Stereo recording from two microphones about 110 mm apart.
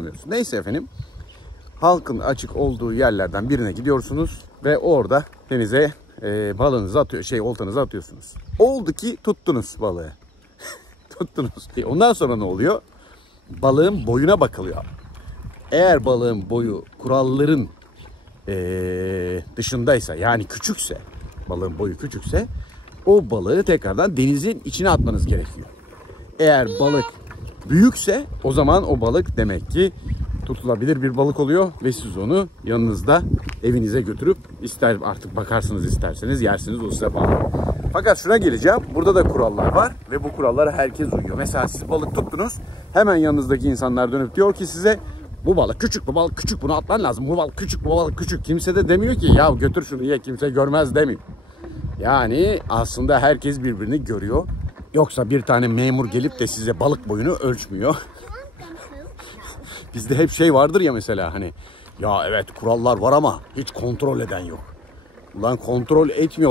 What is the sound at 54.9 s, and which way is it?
Speech, 50° left (ahead or behind).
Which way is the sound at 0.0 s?
40° left (ahead or behind).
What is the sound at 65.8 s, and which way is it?
Speech, 55° left (ahead or behind).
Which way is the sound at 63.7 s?
55° left (ahead or behind).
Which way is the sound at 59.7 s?
45° left (ahead or behind).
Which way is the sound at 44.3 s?
40° left (ahead or behind).